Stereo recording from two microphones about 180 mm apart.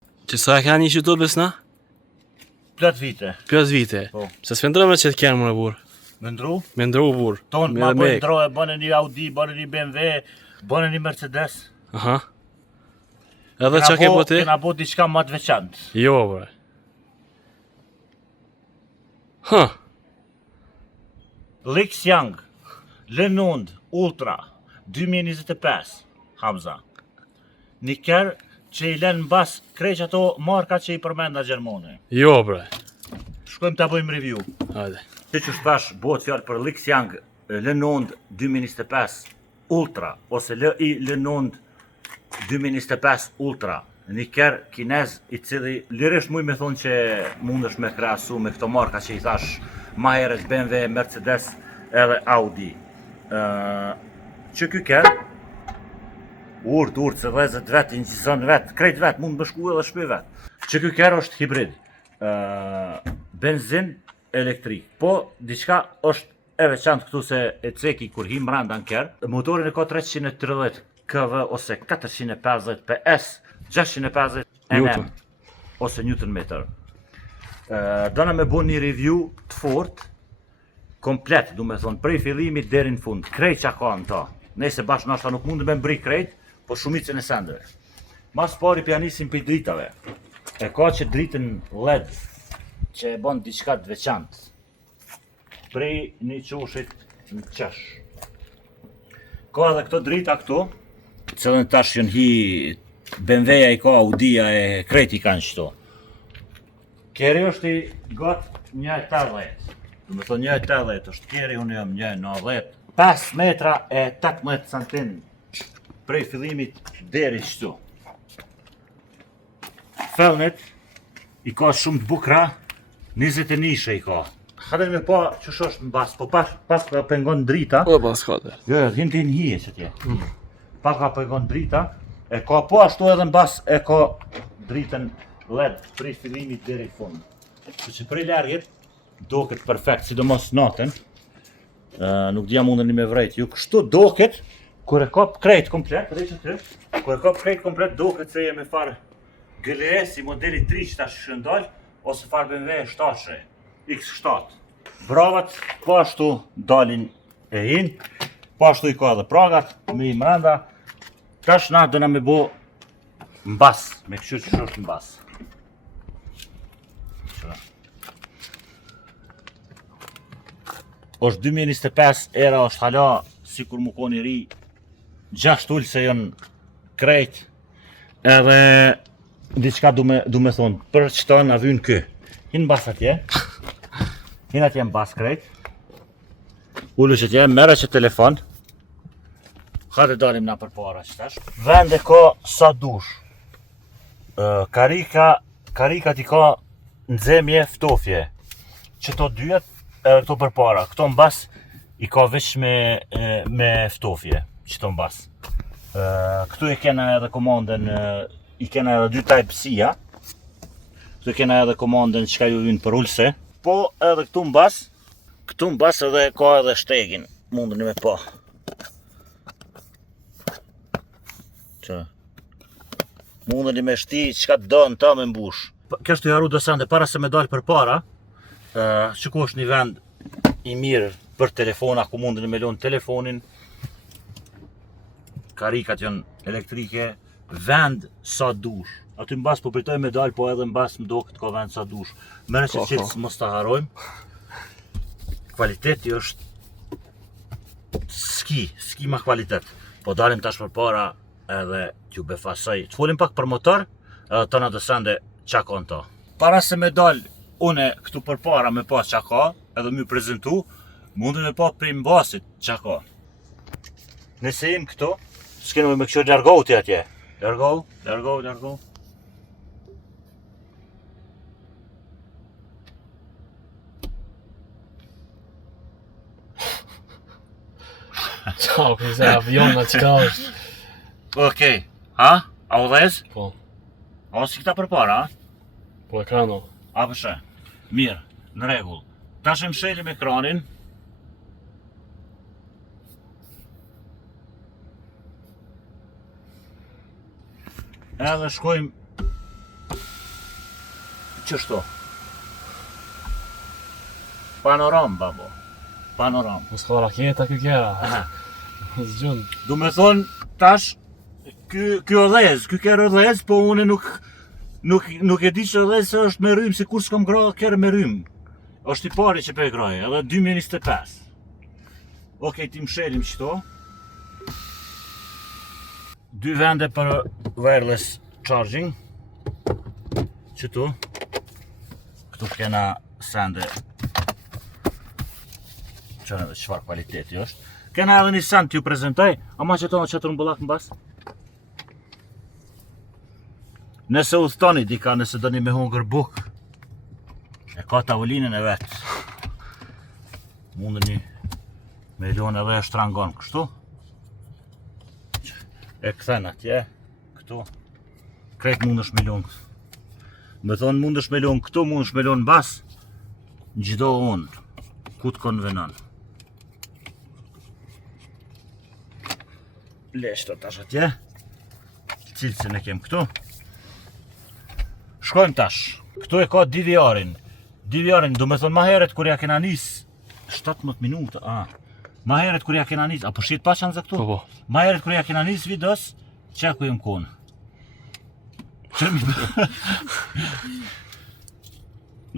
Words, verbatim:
Czy să ai ani și tot besna? Plăt vite. Plăt vite. Să svendră mă ce chiar mă bur. Mendru? Mendru bur. Ton ma mendru, bane ni Audi, bane ni B M W, bane ni Mercedes. Aha. Edhe çka ke po ti? Kena po diçka më të veçantë. Jo, bre. Ha. Lixiang, Le Monde Ultra dy mijë e njëzet e pesë, Hamza. Një kërë që i len bas kreq ato marka që i përmenda Gjermone. Jo, bre. Shkojmë të bëjmë review. Hajde. Që që shtash bëhet fjallë për Lixiang Le Monde dy mijë e njëzet e pesë Ultra, ose L I Le Monde dy mijë e njëzet e pesë Ultra. Një kërë kinez i cili lirisht muj me thonë që mundesh me kreasu me këto marka që i thash ma herës B M W, Mercedes edhe Audi. Uh, që ky kërë urt, urt, se dhezet vet, inqizon vet, krejt vet, mund më shku edhe shpy vet. Që ky kërë është hibrid, uh, benzin elektrik, po diçka është e veçantë këtu se e ceki kur him branda në kërë. Motorin e ka treqind e tridhjetë K V ose katërqind e pesëdhjetë P S, gjashtëqind e pesëdhjetë Nm ose Newton meter. Uh, Dona me bu një review të fort, komplet, du me thonë, prej fillimit deri në fund, krejt që ka në ta. Nëse bashkë nashta nuk mund me mbri krejt, po shumicën e sendeve. Mas pari pjanisim për dritave. E ka që dritën L E D, që e bon diçka të veçantë. Prej një qushit në qesh. Ka edhe këto drita këto, cilën tash jën hi B M W-ja i ka, Audi-ja e krejt i kanë qëto. Keri është i gotë një e tridhjetë. Du me thonë një e tridhjetë është keri, unë jam një e nëntëdhjetë. pesë metra e tetëmbëdhjetë centimetra prej fillimit deri qëtu. Felnet i ka shumë të bukra, njëzet e nishe i ka. Hadër me pa që është në bas, po pas, pas ka pengon drita. Po pas ka të. Jo, dhjën të njëje që tje. Mm. Pas ka pengon drita, e ka po ashtu edhe në bas e ka dritën L E D prej fillimit deri fund. Që që prej largjet doket perfekt, sidomos natën. Uh, nuk dhja mundën një me vrejt ju. Kështu doket, kur e kap krejt komplet, dhe që të, kur e kap krejt komplet doket se je me farë G L S i modeli tri që ta shëndal, ose farë B M W shtatë X shtatë. Bravat po ashtu dalin e hin, po ashtu i ka dhe pragat, me i mranda. Tash na dëna me bo mbas, me këshur që është mbas. është dy mijë e njëzet e pesë, era është hala, si kur mu koni ri, gjashtë ullë se jënë krejt, edhe diçka du me, du me thonë, për qëta në vynë kë. Hinë bas atje, hinë atje në bas krejt, ullu që tje, mere që telefon, hajde dalim na për para që tash. Vende ka sa dush, uh, karika, karikat i ka nxemje ftofje, që to dyjet, edhe këto për para, këto në bas i ka veç me, me ftofje, qëto në bas. Këtu i kena edhe komandën, i kena edhe dy Type C-ja. Këtu kena edhe komandën që ka ju vynë për ullse. Po edhe këtu mbas, këtu mbas edhe ka edhe shtegin, mundën me pa. Që, mundën me shti qka të do në ta me mbush. Kështu jaru do sende, para se me dalë për para, që ku është një vend i mirë për telefona, ku mundën me lonë telefonin, karikat janë elektrike, vend sa dush. Aty mbas po pritoj me dalë, po edhe mbas më do këtë ka vend sa dush. Mere që qëtës mos të harojmë, kvaliteti është ski, ski ma kvalitet. Po dalim tash për para edhe t'ju befasaj. Të folim pak për motor, edhe të në dësende qa ka në ta. Para se me dalë, une këtu për para me pas qa ka, edhe mi prezentu, mundin me pa prej mbasit qa ka. Nëse im këtu, s'kenu me këshur ljargohu t'i atje. Ljargohu, ljargohu, ljargohu. Qa, këse aviona qka është. Okej, ha? A u dhez? Po. A o si këta për para, ha? Po ekrano. A përshë, mirë, në regull. Ta shë më shelim ekranin. Edhe shkojmë qështu. Panoram, babo. Panoram. Mos ka raketa kë kjera. Du me thonë, tash, kjo odhez, kjo kjerë odhez, po une nuk, nuk, nuk e di që odhez se është me rrymë, si kur s'kam gra kjerë me rrymë. është i pari që pe graj, edhe dy mijë e njëzet e pesë. Okej, ti më shelim qëto. Dy vende për wireless charging. Qëtu. Këtu kena sende. Qëfar kvaliteti është. Kena edhe një send t'ju prezentoj, ama që tonë që të rëmbullak në bas. Nëse u thoni dika, nëse do një me hongër buk, e ka tavolinën e vetë. Mundë një me lonë edhe e shtrangon kështu. E këthen atje, këtu. Krejt mundë është me lonë. Me thonë mundë është me lonë këtu, mundë është me lonë bas. Në gjithdo unë, ku të konvenon. Leshtë tash atje. Cilësin e kem këtu. Shkojmë tash. Këtu e ka D V R-in. D V R-in, du me thonë ma heret kur ja kena nis shtatëmbëdhjetë minuta, a. Ma heret kur ja kena nis, a po shqit pa qanë zë këtu? Po, po. Ma heret kur ja kena nis videos, që ku jem konë. Qërmi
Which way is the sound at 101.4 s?
55° left (ahead or behind).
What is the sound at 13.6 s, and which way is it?
Speech, centre (ahead or behind).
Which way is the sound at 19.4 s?
Centre (ahead or behind).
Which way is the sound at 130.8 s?
15° left (ahead or behind).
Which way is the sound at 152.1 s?
25° right (ahead or behind).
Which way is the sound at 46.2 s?
10° left (ahead or behind).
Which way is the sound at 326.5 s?
5° left (ahead or behind).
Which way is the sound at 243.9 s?
5° left (ahead or behind).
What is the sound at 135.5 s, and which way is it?
A man's voice, 10° left (ahead or behind).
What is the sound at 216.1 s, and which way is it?
Speech, centre (ahead or behind).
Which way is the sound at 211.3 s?
35° right (ahead or behind).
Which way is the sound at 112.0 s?
5° left (ahead or behind).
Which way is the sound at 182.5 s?
45° right (ahead or behind).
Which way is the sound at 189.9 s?
55° right (ahead or behind).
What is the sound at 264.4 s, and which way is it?
Speech, centre (ahead or behind).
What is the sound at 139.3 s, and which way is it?
Speech, 40° left (ahead or behind).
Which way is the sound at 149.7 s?
20° right (ahead or behind).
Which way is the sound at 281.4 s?
15° left (ahead or behind).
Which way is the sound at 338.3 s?
Centre (ahead or behind).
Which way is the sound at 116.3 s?
5° right (ahead or behind).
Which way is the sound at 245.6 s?
10° left (ahead or behind).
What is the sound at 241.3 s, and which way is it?
Speech, 5° left (ahead or behind).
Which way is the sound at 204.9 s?
20° left (ahead or behind).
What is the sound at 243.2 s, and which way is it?
Speech, 30° right (ahead or behind).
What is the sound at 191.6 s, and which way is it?
Speech, centre (ahead or behind).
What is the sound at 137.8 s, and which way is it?
Speech, 30° left (ahead or behind).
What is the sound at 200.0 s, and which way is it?
Speech, 5° right (ahead or behind).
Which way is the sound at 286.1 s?
55° right (ahead or behind).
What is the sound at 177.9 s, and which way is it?
Speech, 55° right (ahead or behind).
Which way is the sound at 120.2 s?
50° left (ahead or behind).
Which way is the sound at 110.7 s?
20° right (ahead or behind).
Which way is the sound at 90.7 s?
40° left (ahead or behind).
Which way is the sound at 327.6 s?
55° left (ahead or behind).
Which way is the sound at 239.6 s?
5° right (ahead or behind).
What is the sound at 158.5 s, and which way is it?
Speech, 45° right (ahead or behind).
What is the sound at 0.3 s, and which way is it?
Speech, centre (ahead or behind).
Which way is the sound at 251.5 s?
10° left (ahead or behind).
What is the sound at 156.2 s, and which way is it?
A man's voice, 20° right (ahead or behind).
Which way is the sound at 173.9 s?
10° right (ahead or behind).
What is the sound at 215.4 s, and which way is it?
Speech, 15° left (ahead or behind).